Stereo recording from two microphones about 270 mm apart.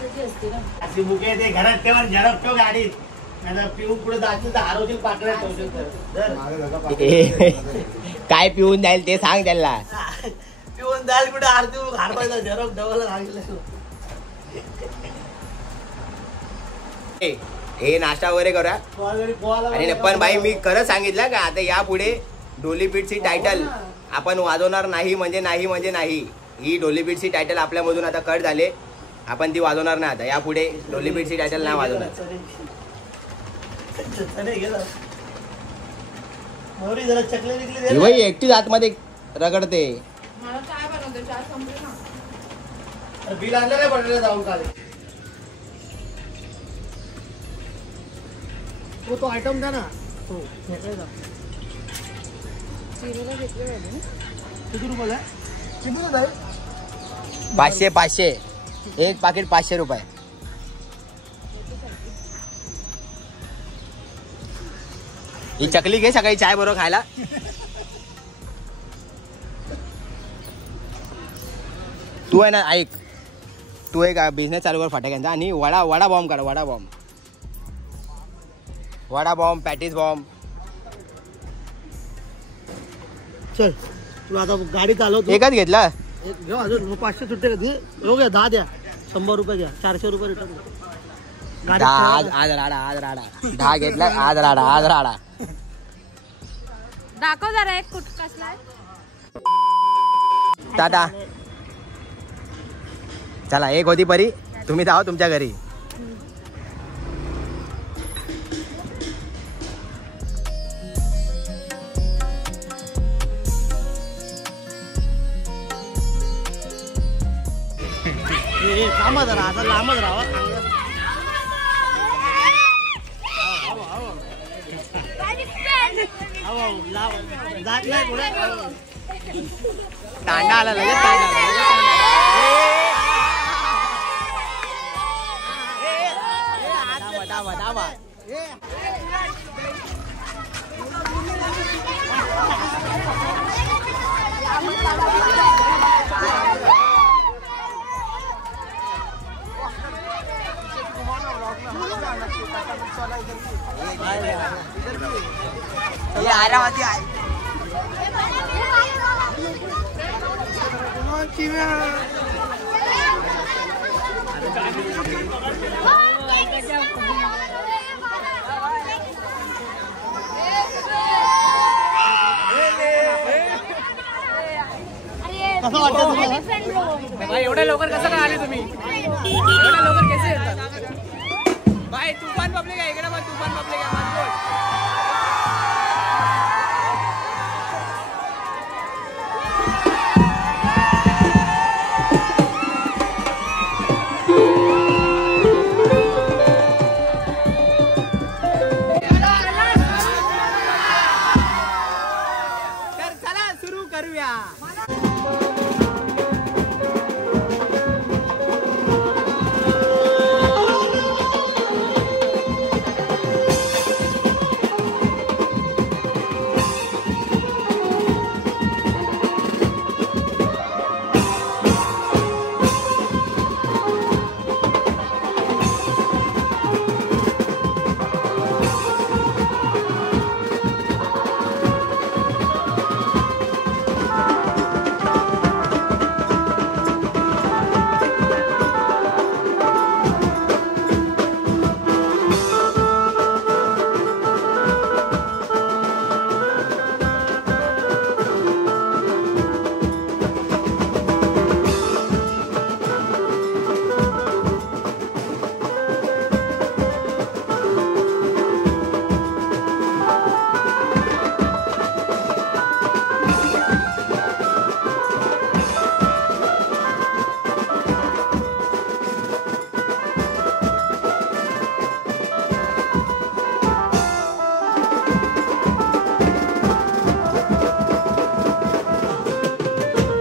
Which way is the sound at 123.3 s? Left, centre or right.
Centre.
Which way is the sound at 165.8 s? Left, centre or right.
Centre.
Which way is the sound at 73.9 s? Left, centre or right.
Centre.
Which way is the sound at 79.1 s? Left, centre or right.
Centre.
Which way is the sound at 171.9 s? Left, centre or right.
Left.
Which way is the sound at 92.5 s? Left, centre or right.
Centre.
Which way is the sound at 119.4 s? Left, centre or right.
Centre.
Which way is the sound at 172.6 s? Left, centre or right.
Right.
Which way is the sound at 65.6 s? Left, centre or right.
Centre.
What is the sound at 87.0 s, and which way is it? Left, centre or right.
Speech, centre.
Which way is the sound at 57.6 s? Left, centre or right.
Centre.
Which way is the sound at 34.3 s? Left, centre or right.
Centre.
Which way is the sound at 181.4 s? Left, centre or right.
Centre.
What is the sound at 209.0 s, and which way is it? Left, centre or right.
Music, centre.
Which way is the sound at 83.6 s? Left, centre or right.
Right.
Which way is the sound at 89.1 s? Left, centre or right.
Right.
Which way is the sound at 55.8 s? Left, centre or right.
Centre.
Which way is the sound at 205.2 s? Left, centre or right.
Centre.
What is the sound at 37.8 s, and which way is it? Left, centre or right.
A man's voice, centre.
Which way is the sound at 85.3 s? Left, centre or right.
Centre.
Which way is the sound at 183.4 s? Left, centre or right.
Centre.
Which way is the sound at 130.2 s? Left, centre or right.
Centre.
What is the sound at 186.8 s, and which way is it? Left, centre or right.
Music, centre.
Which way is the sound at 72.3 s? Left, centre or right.
Right.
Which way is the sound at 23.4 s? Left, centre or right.
Centre.